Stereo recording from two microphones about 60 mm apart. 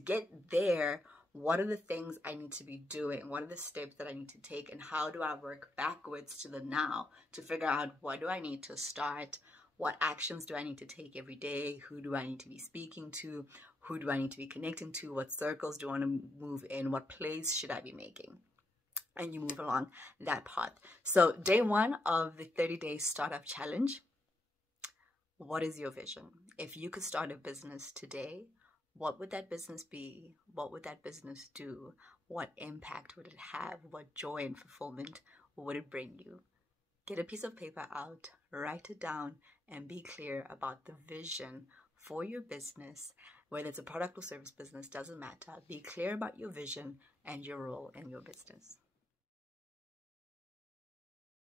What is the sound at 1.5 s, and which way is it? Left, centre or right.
Speech, right.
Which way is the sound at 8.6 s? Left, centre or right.
Centre.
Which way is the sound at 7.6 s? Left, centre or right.
Centre.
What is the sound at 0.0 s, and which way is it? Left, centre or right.
A woman's voice, right.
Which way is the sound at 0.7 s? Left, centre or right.
Centre.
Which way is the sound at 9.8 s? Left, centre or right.
Right.